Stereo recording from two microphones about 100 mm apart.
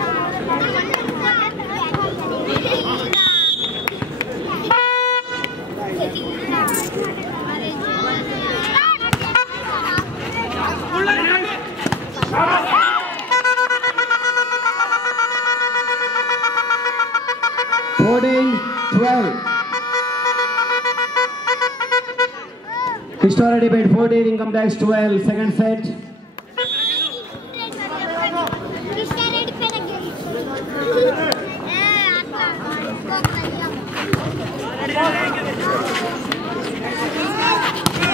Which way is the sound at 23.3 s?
5° right (ahead or behind).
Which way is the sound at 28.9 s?
45° left (ahead or behind).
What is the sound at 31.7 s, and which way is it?
Vehicle, 40° left (ahead or behind).